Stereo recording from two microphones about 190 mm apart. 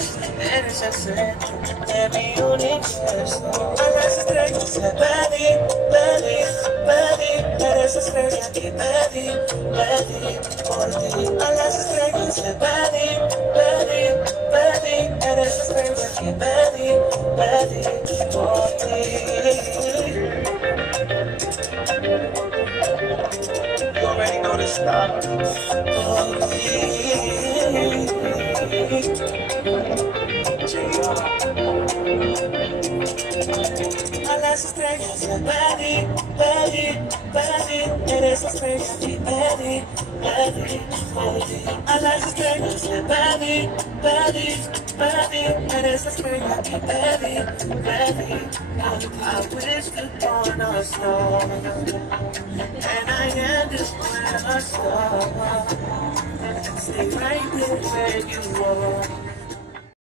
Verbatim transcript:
Eres acecho de mi universo. A las estrellas te pedí, pedí, pedí. Eres estrella que pedí, pedí por ti. A las estrellas te pedí, pedí, pedí. Eres estrella que pedí, pedí por ti. You already know the style. Por ti. A las estrellas te pedí, pedí, pedí. Eres estrella que pedí, pedí por ti. A las estrellas te pedí, pedí, pedí. Eres estrella que pedí, pedí. I wish upon a star, and I am just a star. Stay right there where you are.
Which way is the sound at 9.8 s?
10° left (ahead or behind).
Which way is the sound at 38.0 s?
40° left (ahead or behind).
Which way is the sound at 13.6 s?
10° left (ahead or behind).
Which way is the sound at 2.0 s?
30° left (ahead or behind).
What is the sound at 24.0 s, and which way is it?
Music, centre (ahead or behind).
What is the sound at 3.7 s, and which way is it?
Speech, 10° left (ahead or behind).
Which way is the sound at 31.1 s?
35° left (ahead or behind).